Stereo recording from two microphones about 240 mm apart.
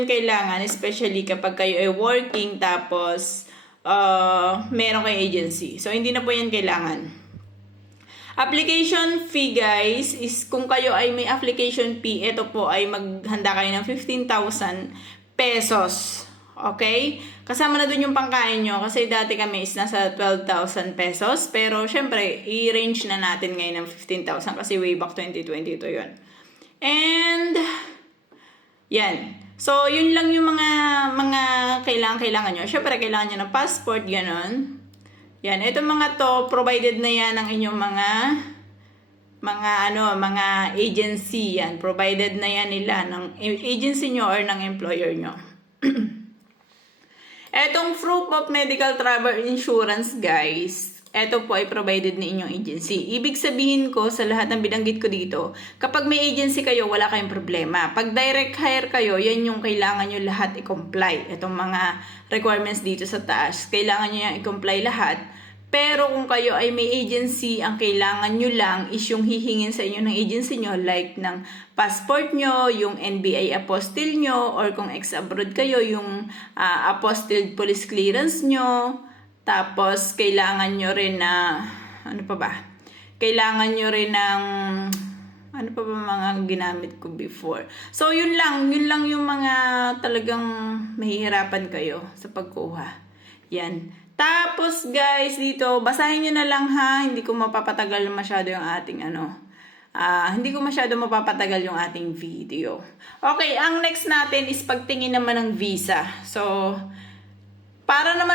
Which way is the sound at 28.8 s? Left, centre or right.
Centre.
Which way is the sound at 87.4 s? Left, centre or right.
Centre.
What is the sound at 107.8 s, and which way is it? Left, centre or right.
Speech, centre.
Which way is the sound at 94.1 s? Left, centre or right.
Centre.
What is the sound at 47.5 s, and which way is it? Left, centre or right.
A woman's voice, centre.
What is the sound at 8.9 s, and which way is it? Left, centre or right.
A woman's voice, centre.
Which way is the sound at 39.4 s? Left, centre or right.
Centre.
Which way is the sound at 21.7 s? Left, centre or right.
Centre.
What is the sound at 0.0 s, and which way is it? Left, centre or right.
A woman's voice, centre.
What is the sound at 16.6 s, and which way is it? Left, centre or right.
A woman's voice, centre.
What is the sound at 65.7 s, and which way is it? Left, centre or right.
A woman's voice, centre.